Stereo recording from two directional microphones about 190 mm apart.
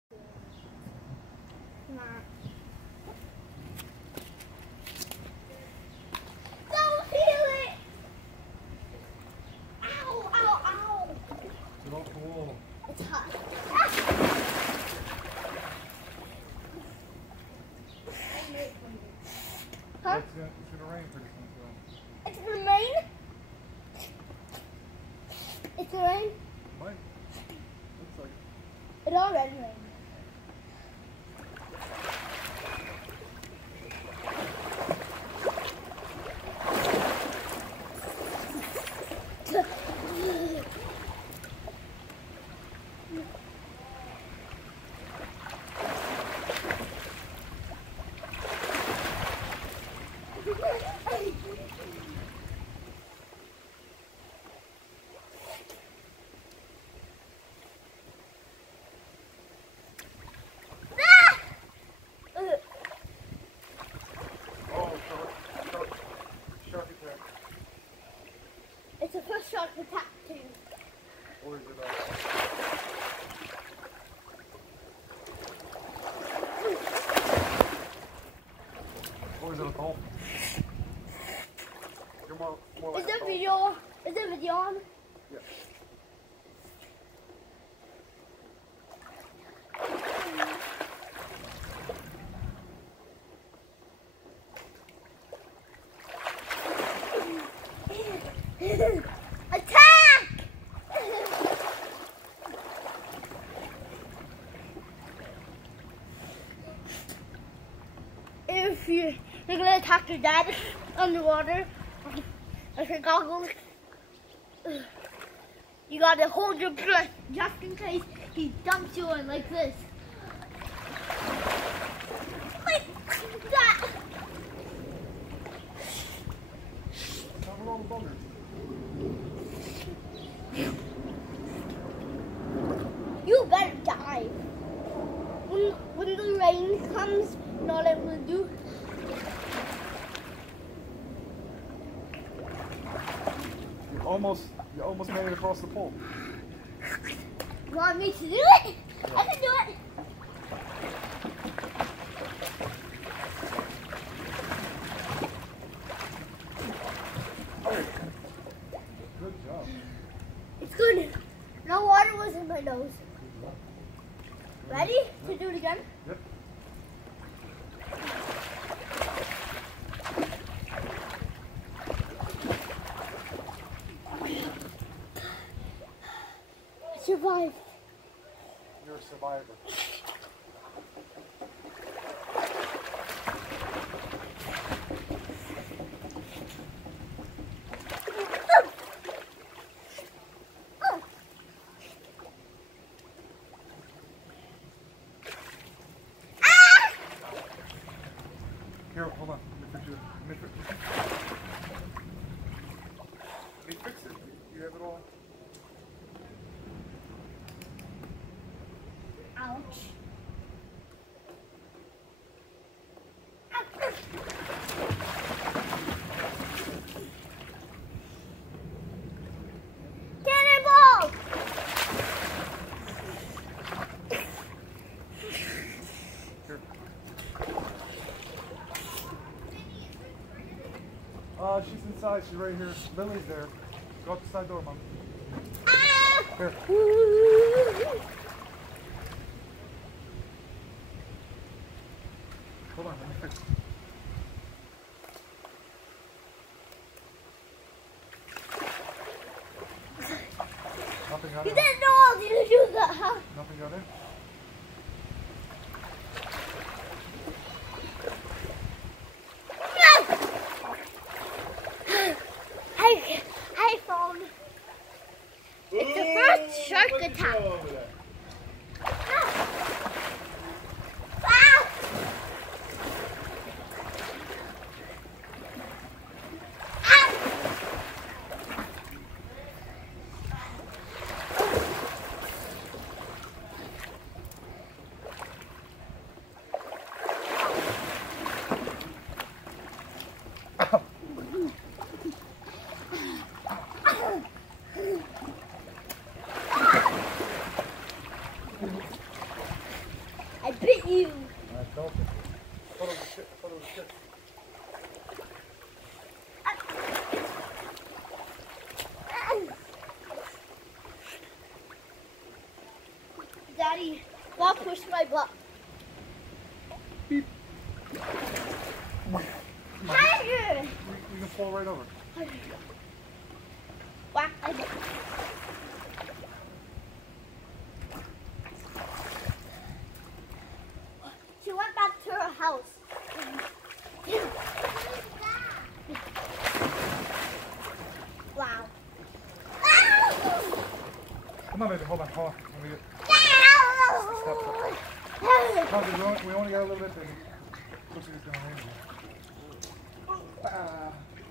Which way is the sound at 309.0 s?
Centre (ahead or behind).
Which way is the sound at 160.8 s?
15° right (ahead or behind).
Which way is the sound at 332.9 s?
10° left (ahead or behind).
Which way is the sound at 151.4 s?
5° right (ahead or behind).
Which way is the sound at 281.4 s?
15° right (ahead or behind).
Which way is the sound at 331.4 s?
10° left (ahead or behind).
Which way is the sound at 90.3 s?
10° left (ahead or behind).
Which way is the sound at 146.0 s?
10° left (ahead or behind).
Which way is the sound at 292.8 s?
20° left (ahead or behind).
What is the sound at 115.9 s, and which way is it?
A woman's voice, 10° left (ahead or behind).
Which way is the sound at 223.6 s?
Centre (ahead or behind).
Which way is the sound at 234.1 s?
10° right (ahead or behind).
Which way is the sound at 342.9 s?
5° right (ahead or behind).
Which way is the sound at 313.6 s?
Centre (ahead or behind).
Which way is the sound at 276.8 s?
Centre (ahead or behind).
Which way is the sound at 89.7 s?
5° left (ahead or behind).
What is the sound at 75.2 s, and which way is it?
Boat, 20° left (ahead or behind).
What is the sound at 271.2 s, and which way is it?
Splash, 10° right (ahead or behind).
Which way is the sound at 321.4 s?
15° right (ahead or behind).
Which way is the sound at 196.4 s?
Centre (ahead or behind).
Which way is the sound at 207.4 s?
5° right (ahead or behind).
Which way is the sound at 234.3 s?
10° right (ahead or behind).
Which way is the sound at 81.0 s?
15° left (ahead or behind).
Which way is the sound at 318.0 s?
5° left (ahead or behind).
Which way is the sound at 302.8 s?
5° left (ahead or behind).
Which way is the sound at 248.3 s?
10° left (ahead or behind).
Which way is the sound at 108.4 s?
15° left (ahead or behind).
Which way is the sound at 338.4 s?
10° right (ahead or behind).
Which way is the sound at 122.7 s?
5° right (ahead or behind).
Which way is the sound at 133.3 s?
Centre (ahead or behind).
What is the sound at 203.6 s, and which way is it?
Water, 10° right (ahead or behind).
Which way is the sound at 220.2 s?
10° left (ahead or behind).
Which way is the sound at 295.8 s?
5° left (ahead or behind).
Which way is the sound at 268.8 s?
Centre (ahead or behind).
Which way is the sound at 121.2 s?
Centre (ahead or behind).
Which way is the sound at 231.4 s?
15° right (ahead or behind).